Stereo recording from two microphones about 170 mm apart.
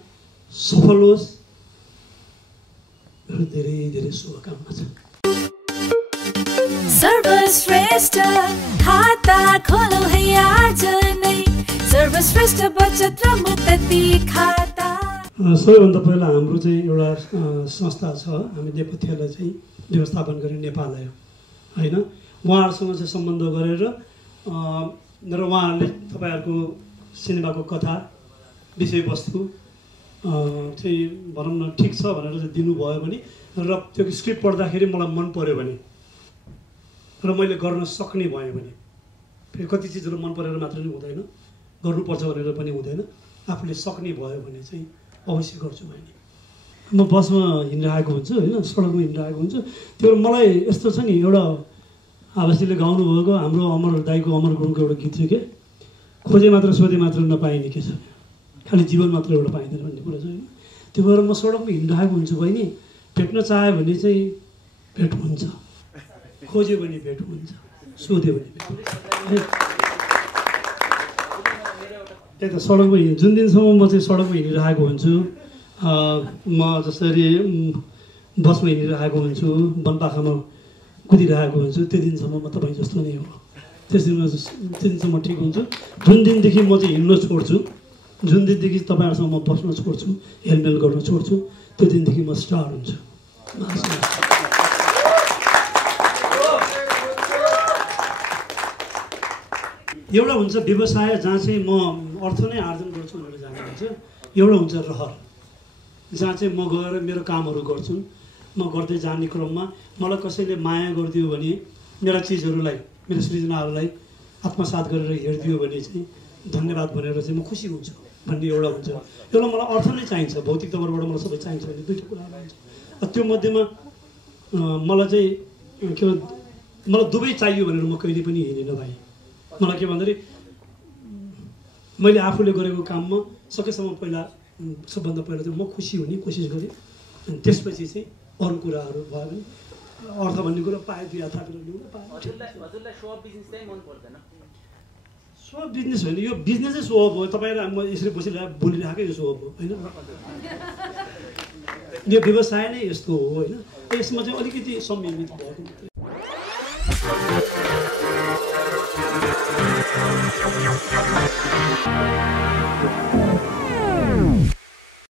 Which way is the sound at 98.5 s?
5° right (ahead or behind).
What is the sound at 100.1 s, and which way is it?
A man's voice, 20° left (ahead or behind).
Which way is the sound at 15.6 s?
25° left (ahead or behind).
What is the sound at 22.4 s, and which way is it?
Speech, 20° left (ahead or behind).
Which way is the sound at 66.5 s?
20° left (ahead or behind).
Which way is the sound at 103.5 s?
15° left (ahead or behind).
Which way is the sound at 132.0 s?
20° left (ahead or behind).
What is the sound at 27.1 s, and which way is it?
Speech, 20° left (ahead or behind).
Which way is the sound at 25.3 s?
25° left (ahead or behind).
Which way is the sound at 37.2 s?
20° left (ahead or behind).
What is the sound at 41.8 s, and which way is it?
Speech, 20° left (ahead or behind).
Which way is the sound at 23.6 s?
20° left (ahead or behind).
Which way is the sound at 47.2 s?
25° left (ahead or behind).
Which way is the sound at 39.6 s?
20° left (ahead or behind).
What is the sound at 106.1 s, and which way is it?
A man's voice, 20° left (ahead or behind).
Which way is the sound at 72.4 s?
25° left (ahead or behind).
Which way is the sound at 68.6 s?
5° left (ahead or behind).